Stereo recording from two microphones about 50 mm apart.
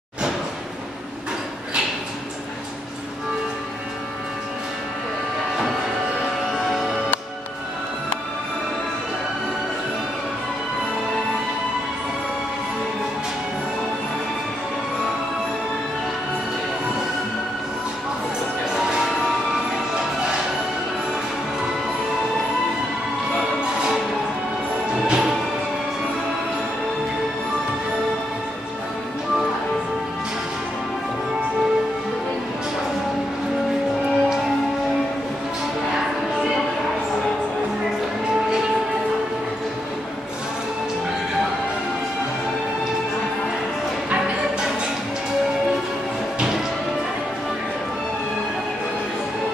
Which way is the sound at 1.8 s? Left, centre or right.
Centre.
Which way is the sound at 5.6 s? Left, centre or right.
Centre.